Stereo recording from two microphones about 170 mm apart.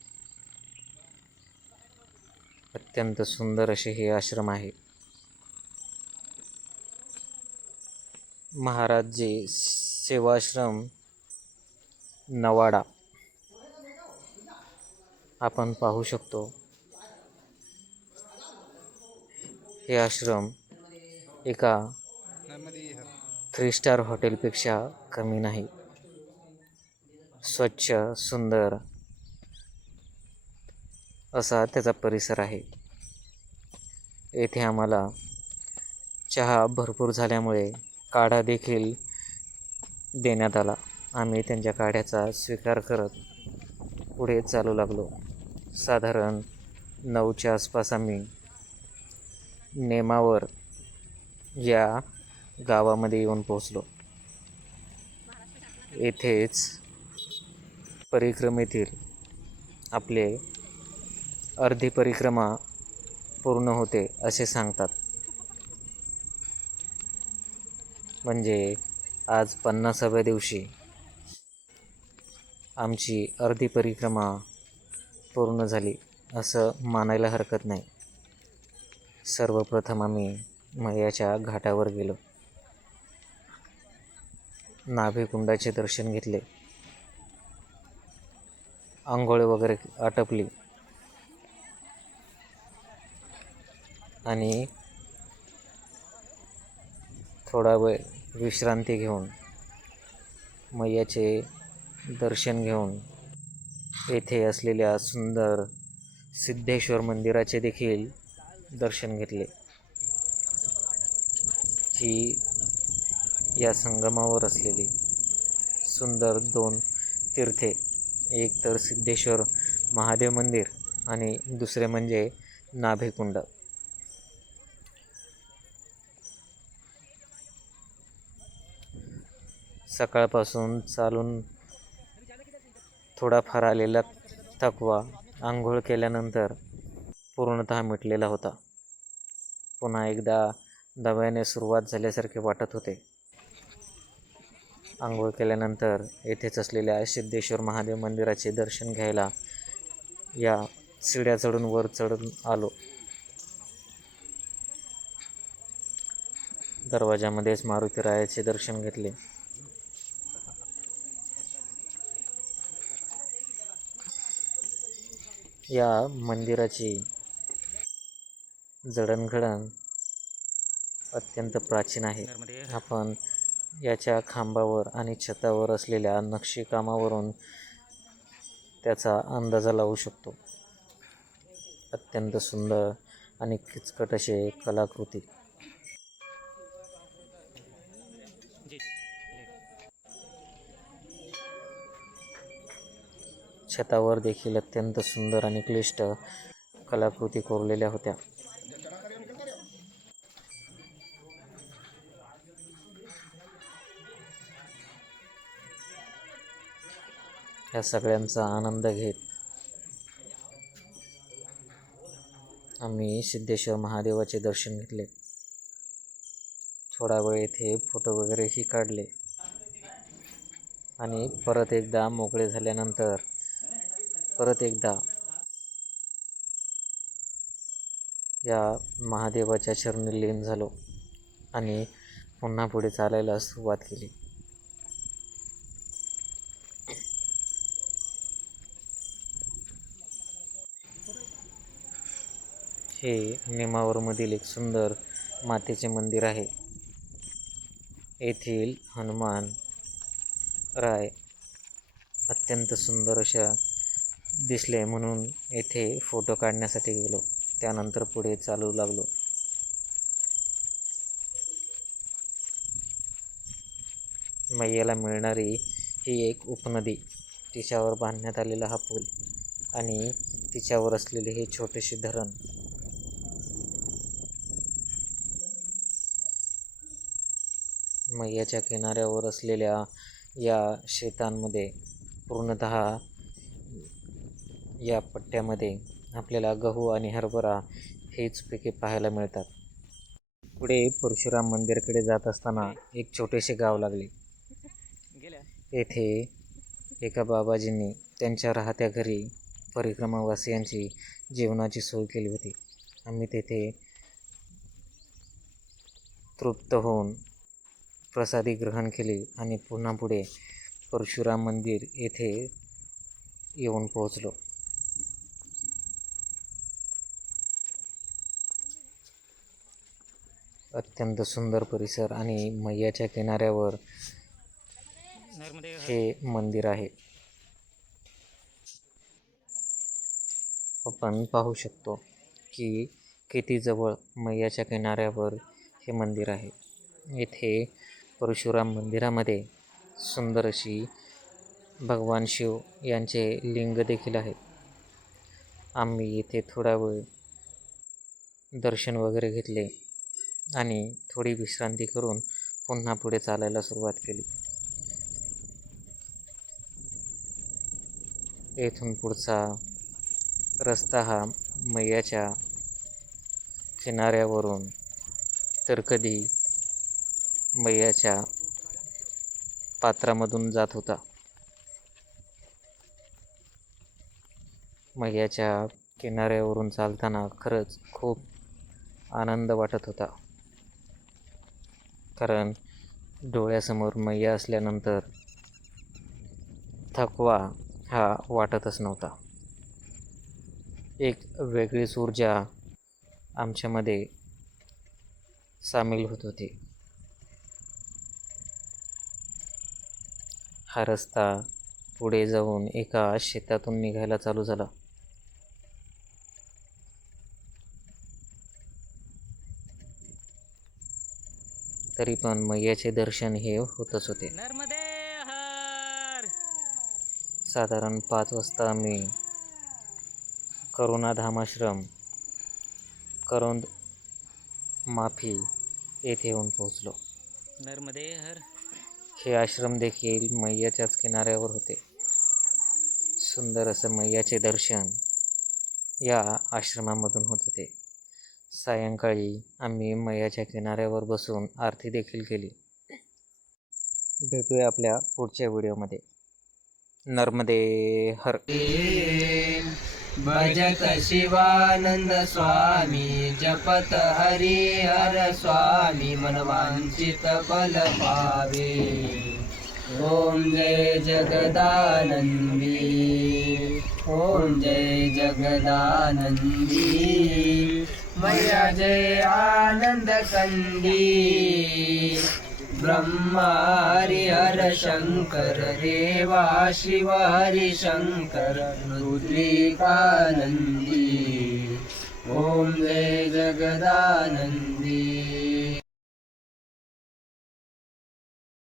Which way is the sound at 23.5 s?
5° left (ahead or behind).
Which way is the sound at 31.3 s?
Centre (ahead or behind).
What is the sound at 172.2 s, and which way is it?
Speech, 20° right (ahead or behind).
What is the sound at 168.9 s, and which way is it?
Speech, 10° left (ahead or behind).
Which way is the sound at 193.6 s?
5° left (ahead or behind).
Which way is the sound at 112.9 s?
40° right (ahead or behind).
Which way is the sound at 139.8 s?
Centre (ahead or behind).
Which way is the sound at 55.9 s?
5° right (ahead or behind).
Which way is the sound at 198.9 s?
40° left (ahead or behind).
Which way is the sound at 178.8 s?
10° left (ahead or behind).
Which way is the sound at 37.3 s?
25° left (ahead or behind).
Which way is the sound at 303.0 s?
5° left (ahead or behind).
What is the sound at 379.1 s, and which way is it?
Speech, centre (ahead or behind).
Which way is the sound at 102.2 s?
Centre (ahead or behind).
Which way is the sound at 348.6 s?
10° left (ahead or behind).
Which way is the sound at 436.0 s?
Centre (ahead or behind).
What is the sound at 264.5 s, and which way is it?
Speech, 5° left (ahead or behind).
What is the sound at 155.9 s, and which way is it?
Insect, 10° left (ahead or behind).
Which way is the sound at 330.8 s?
Centre (ahead or behind).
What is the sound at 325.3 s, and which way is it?
Speech, 5° left (ahead or behind).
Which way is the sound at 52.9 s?
10° left (ahead or behind).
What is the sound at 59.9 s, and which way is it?
Speech, 5° left (ahead or behind).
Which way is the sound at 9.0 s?
55° right (ahead or behind).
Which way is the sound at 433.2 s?
5° right (ahead or behind).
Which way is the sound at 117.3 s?
Centre (ahead or behind).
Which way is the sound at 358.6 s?
5° right (ahead or behind).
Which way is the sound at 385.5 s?
80° right.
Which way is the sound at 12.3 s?
10° right (ahead or behind).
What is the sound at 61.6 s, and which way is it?
Speech, centre (ahead or behind).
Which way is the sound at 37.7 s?
15° left (ahead or behind).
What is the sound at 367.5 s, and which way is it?
Cricket, 5° right (ahead or behind).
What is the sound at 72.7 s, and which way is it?
Speech, 5° left (ahead or behind).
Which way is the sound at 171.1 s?
5° left (ahead or behind).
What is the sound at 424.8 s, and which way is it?
Speech, centre (ahead or behind).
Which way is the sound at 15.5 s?
10° left (ahead or behind).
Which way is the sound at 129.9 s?
5° right (ahead or behind).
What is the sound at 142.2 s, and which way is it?
Speech, 5° left (ahead or behind).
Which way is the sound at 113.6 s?
5° right (ahead or behind).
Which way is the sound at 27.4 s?
5° left (ahead or behind).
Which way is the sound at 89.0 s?
10° left (ahead or behind).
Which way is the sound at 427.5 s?
25° right (ahead or behind).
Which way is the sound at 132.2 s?
65° left (ahead or behind).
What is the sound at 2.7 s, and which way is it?
Speech, 5° left (ahead or behind).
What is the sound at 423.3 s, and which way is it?
Speech, 10° left (ahead or behind).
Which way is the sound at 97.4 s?
5° right (ahead or behind).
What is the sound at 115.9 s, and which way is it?
Speech, 5° right (ahead or behind).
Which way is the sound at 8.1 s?
15° right (ahead or behind).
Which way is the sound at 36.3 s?
Centre (ahead or behind).